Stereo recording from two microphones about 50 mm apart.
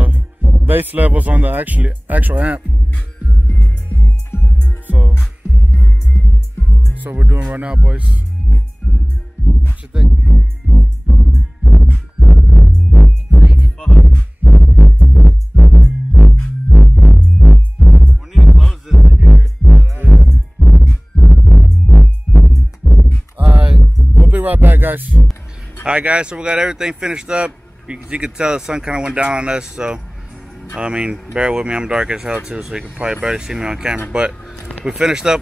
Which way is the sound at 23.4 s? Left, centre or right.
Right.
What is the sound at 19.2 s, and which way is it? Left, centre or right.
Music, centre.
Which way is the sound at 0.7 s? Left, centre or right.
Right.